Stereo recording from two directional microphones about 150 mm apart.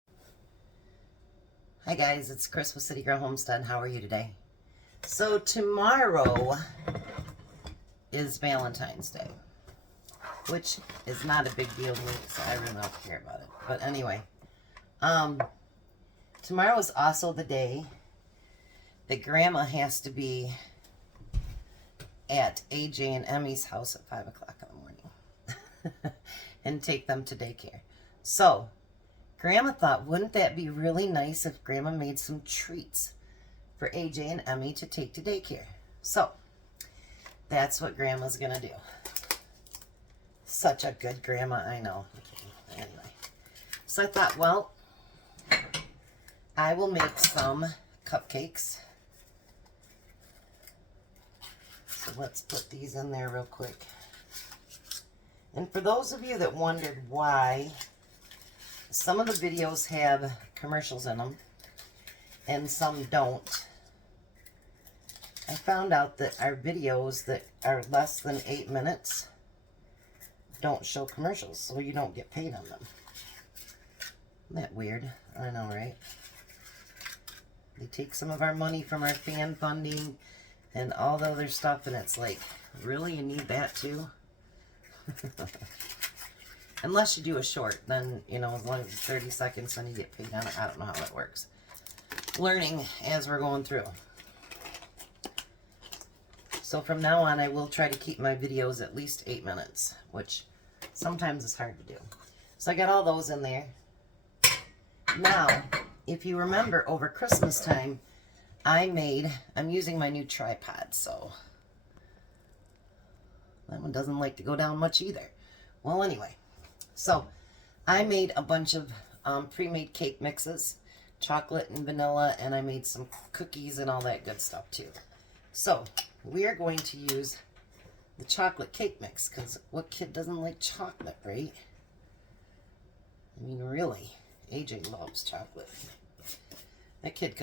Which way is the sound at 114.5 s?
30° left (ahead or behind).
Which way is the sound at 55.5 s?
20° left (ahead or behind).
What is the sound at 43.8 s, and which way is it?
Speech, 30° left (ahead or behind).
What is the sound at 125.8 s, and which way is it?
Dishes, 25° left (ahead or behind).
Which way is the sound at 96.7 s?
25° left (ahead or behind).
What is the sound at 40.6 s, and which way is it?
Speech, 25° left (ahead or behind).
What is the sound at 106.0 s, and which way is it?
Speech, 20° left (ahead or behind).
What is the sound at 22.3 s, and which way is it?
Speech, 30° left (ahead or behind).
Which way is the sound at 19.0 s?
25° left (ahead or behind).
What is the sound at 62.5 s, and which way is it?
Speech, 20° left (ahead or behind).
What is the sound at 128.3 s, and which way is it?
Speech, 30° left (ahead or behind).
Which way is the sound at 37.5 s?
20° left (ahead or behind).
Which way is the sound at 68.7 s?
25° left (ahead or behind).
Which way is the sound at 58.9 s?
20° left (ahead or behind).